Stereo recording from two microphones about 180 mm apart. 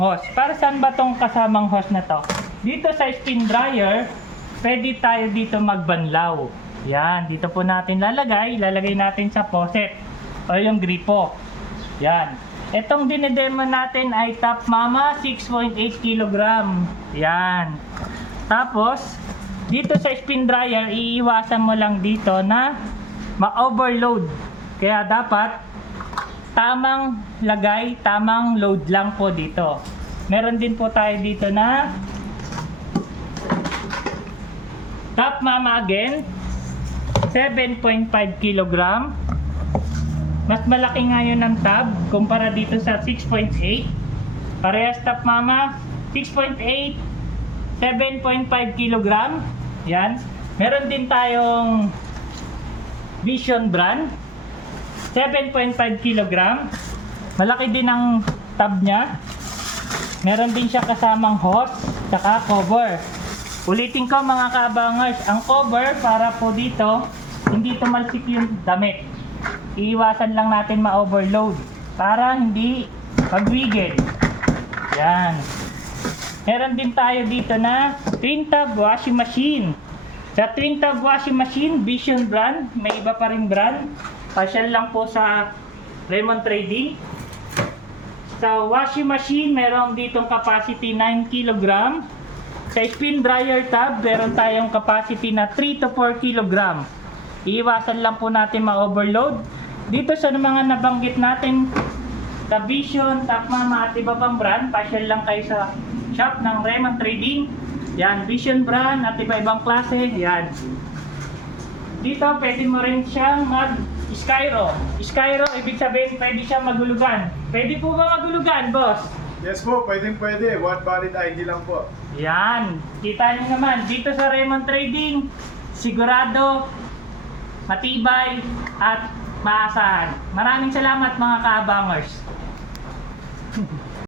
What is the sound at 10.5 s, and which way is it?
A woman's voice, 35° left (ahead or behind).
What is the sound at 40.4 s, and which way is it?
A woman's voice, 45° left (ahead or behind).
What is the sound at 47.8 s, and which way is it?
A woman's voice, 35° left (ahead or behind).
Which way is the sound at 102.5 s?
35° left (ahead or behind).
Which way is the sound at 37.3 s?
65° left (ahead or behind).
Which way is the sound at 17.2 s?
10° left (ahead or behind).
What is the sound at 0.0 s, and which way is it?
A woman's voice, 30° left (ahead or behind).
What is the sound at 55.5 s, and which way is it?
Speech, 45° left (ahead or behind).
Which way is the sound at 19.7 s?
30° left (ahead or behind).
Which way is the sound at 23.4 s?
15° left (ahead or behind).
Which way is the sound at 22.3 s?
30° left (ahead or behind).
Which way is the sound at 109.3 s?
25° left (ahead or behind).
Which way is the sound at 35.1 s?
40° left (ahead or behind).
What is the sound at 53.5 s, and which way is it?
Speech, 30° left (ahead or behind).